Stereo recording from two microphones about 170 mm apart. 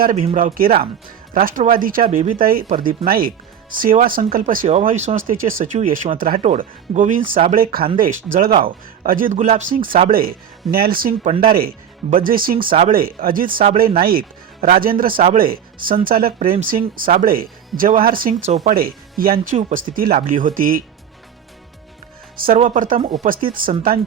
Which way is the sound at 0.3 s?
55° right (ahead or behind).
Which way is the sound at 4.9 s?
45° right (ahead or behind).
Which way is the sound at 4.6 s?
30° right (ahead or behind).